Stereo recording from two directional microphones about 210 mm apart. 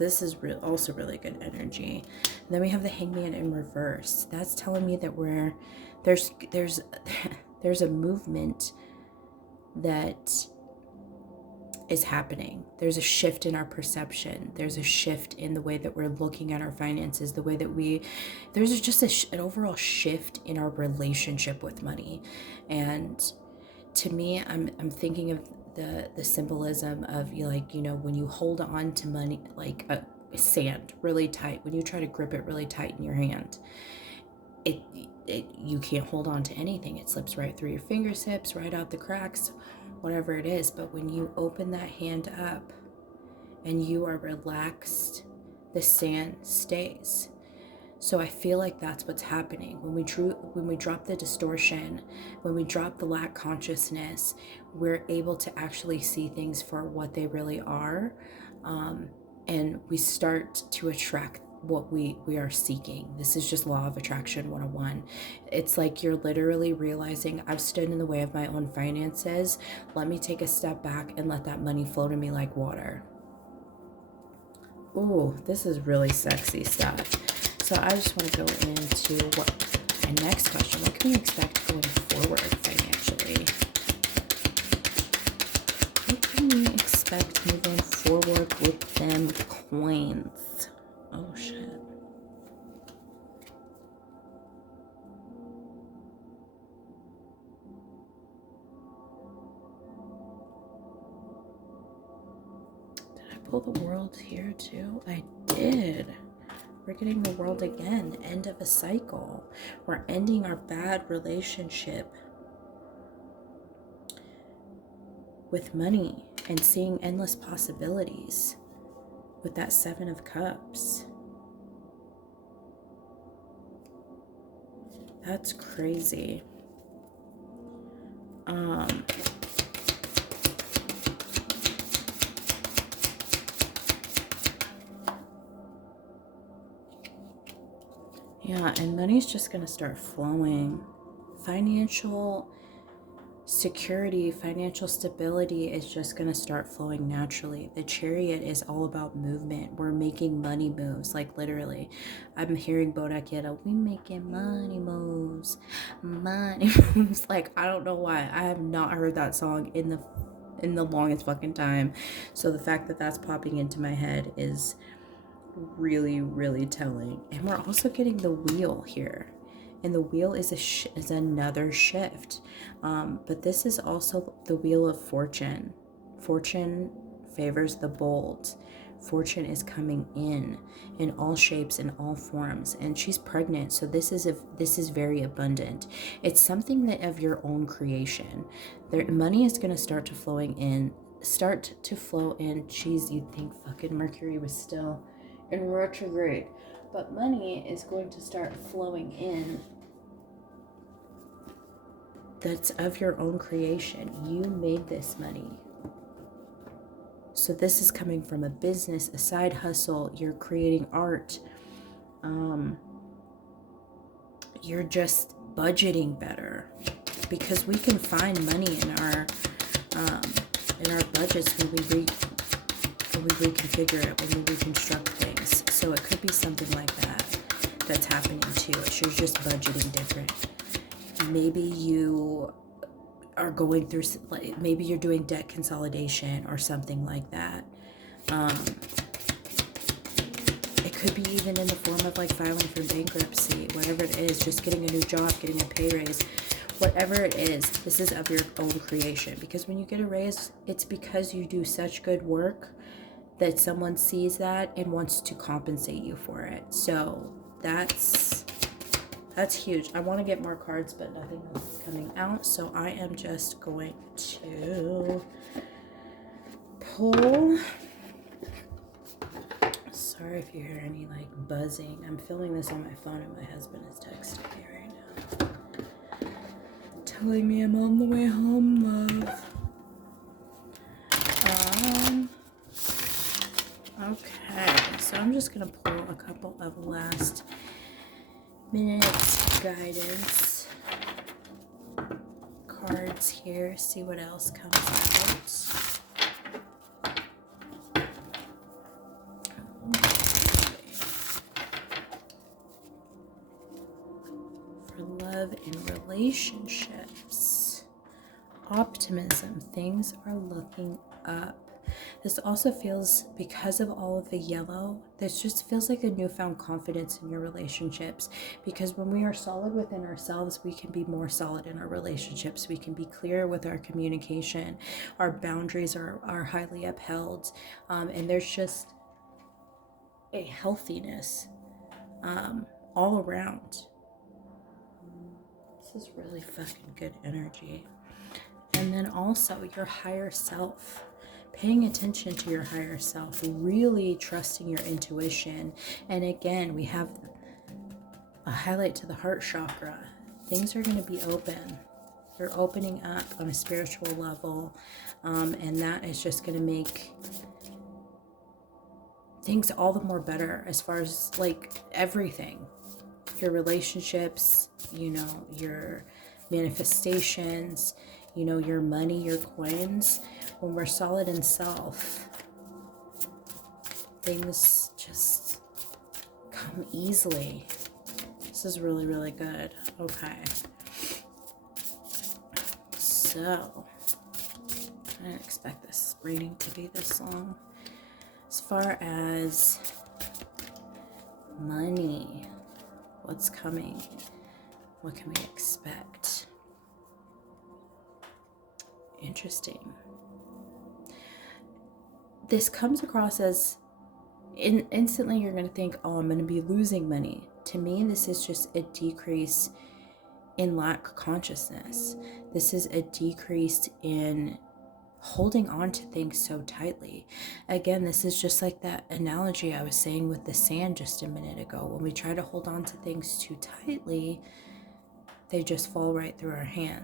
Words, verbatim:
This is re- also really good energy. And then we have the Hangman in reverse. That's telling me that we're there's there's there's a movement that is happening. There's a shift in our perception. There's a shift in the way that we're looking at our finances, the way that we, there's just a sh- an overall shift in our relationship with money. And to me, I'm I'm thinking of the the symbolism of, you like, you know, when you hold on to money like a, a sand really tight, when you try to grip it really tight in your hand, it it you can't hold on to anything. It slips right through your fingertips, right out the cracks, whatever it is. But when you open that hand up and you are relaxed, the sand stays. So I feel like that's what's happening when we drew, when we drop the distortion, when we drop the lack consciousness, we're able to actually see things for what they really are, um, and we start to attract what we we are seeking. This is just law of attraction one oh one. It's like you're literally realizing, I've stood in the way of my own finances. Let me take a step back and let that money flow to me like water. Ooh, this is really sexy stuff. So I just want to go into what my next question. What can we expect going forward financially? What can we expect moving forward with them coins? Oh, shit. Did I pull the world here too? I did. We're getting the world again. End of a cycle. We're ending our bad relationship with money and seeing endless possibilities with that Seven of Cups. That's crazy. Um... Yeah, and money's just going to start flowing. Financial security, financial stability is just going to start flowing naturally. The Chariot is all about movement. We're making money moves, like literally. I'm hearing Bodak Yedda, we making money moves. Money moves. Like, I don't know why. I have not heard that song in the in the longest fucking time. So the fact that that's popping into my head is really, really telling. And we're also getting the Wheel here, and the Wheel is a sh- is another shift, um but this is also the Wheel of Fortune. Fortune favors the bold. Fortune is coming in in all shapes, in all forms, and she's pregnant, so this is a this is very abundant. It's something that of your own creation. There, money is going to start to flowing in start to flow in. Geez, you'd think fucking Mercury was still in retrograde, but money is going to start flowing in that's of your own creation. You made this money. So this is coming from a business, a side hustle. You're creating art. Um, you're just budgeting better, because we can find money in our um, in our budgets when we re when we reconfigure it, when we reconstruct things. So it could be something like that that's happening too. You're just budgeting different. Maybe you are going through, maybe you're doing debt consolidation or something like that. Um, it could be even in the form of like filing for bankruptcy, whatever it is, just getting a new job, getting a pay raise, whatever it is. This is of your own creation, because when you get a raise, it's because you do such good work that someone sees that and wants to compensate you for it. So that's that's huge. I want to get more cards, but nothing else is coming out, so I am just going to pull. Sorry if you hear any like buzzing. I'm filming this on my phone and my husband is texting me right now, telling me I'm on the way home, love. Um, okay, so I'm just gonna pull a couple of last minute guidance cards here, see what else comes out. In relationships, optimism, things are looking up. This also feels, because of all of the yellow, this just feels like a newfound confidence in your relationships, because when we are solid within ourselves, we can be more solid in our relationships. We can be clear with our communication. Our boundaries are, are highly upheld, um, and there's just a healthiness um, all around. This is really fucking good energy. And then also your higher self, paying attention to your higher self, really trusting your intuition. And again, we have a highlight to the heart chakra. Things are going to be open. You're opening up on a spiritual level, um, and that is just going to make things all the more better as far as like everything. Your relationships, you know, your manifestations, you know, your money, your coins. When we're solid in self, things just come easily. This is really, really good. Okay. So, I didn't expect this reading to be this long. As far as money, what's coming? What can we expect? Interesting. This comes across as in, instantly you're going to think, oh, I'm going to be losing money. To me, this is just a decrease in lack consciousness. This is a decrease in holding on to things so tightly. Again, this is just like that analogy I was saying with the sand just a minute ago. When we try to hold on to things too tightly, they just fall right through our hands.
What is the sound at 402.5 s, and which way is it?
Speech, 45° right (ahead or behind).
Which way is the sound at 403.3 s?
45° right (ahead or behind).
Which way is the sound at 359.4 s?
50° right (ahead or behind).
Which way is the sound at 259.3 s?
50° right (ahead or behind).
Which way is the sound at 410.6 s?
50° right (ahead or behind).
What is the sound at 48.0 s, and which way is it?
Speech, 45° right (ahead or behind).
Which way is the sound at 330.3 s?
50° right (ahead or behind).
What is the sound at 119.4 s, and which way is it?
Speech, 50° right (ahead or behind).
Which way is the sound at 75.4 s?
45° right (ahead or behind).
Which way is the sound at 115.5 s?
55° right (ahead or behind).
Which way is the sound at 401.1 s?
45° right (ahead or behind).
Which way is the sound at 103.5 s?
45° right (ahead or behind).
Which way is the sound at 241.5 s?
50° right (ahead or behind).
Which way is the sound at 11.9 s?
50° right (ahead or behind).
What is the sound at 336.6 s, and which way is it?
Speech, 50° right (ahead or behind).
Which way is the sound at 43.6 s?
45° right (ahead or behind).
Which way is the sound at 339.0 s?
50° right (ahead or behind).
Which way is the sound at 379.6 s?
50° right (ahead or behind).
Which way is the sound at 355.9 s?
50° right (ahead or behind).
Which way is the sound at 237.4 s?
50° right (ahead or behind).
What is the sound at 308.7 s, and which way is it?
Speech, 45° right (ahead or behind).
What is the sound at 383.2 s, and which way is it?
Speech, 50° right (ahead or behind).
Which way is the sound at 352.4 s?
50° right (ahead or behind).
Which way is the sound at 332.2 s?
50° right (ahead or behind).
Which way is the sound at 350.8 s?
50° right (ahead or behind).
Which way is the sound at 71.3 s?
45° right (ahead or behind).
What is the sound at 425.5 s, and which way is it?
A woman's voice, 50° right (ahead or behind).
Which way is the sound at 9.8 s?
50° right (ahead or behind).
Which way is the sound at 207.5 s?
50° right (ahead or behind).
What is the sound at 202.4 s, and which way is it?
A woman's voice, 50° right (ahead or behind).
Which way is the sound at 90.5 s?
55° right (ahead or behind).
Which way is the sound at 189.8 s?
50° right (ahead or behind).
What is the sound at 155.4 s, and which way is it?
Speech, 50° right (ahead or behind).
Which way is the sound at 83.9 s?
40° right (ahead or behind).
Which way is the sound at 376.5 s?
50° right (ahead or behind).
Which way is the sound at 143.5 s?
45° right (ahead or behind).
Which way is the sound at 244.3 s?
45° right (ahead or behind).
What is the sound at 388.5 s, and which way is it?
Speech, 50° right (ahead or behind).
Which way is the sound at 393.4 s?
50° right (ahead or behind).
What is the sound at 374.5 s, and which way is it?
Speech, 45° right (ahead or behind).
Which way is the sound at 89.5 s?
55° right (ahead or behind).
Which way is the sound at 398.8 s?
50° right (ahead or behind).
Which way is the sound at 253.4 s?
50° right (ahead or behind).